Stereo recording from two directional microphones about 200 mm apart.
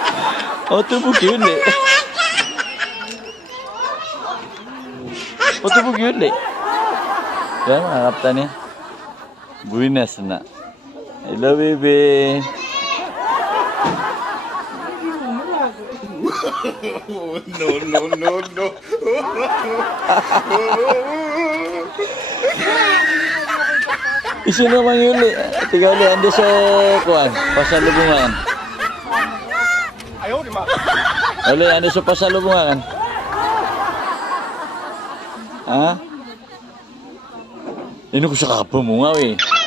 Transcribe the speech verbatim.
Oh, terbukti unik. Oh, terbukti unik. Jangan harap tani. Buinas nak. Hello, baby. No, no, no, no. Isi naman yun ulit. Tiga ulit anda sa kuan. Pasal lubungan. Ayaw, di ba? Ulit anda sa pasal lubungan. Ha? Ini ko sa kapwa mo nga, eh.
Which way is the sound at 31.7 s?
30° right (ahead or behind).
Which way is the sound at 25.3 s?
Centre (ahead or behind).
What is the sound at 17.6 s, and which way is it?
Speech, 10° right (ahead or behind).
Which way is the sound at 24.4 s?
20° right (ahead or behind).